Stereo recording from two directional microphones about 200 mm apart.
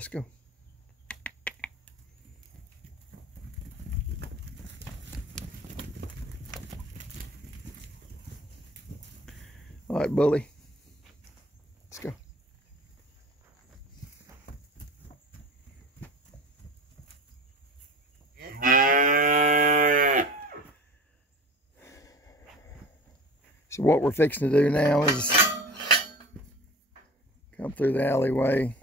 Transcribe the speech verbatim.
Let's go. All right, bully. Let's go. So what we're fixing to do now is come through the alleyway.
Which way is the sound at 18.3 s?
45° right (ahead or behind).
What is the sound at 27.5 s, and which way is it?
Speech, 10° left (ahead or behind).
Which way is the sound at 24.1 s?
10° left (ahead or behind).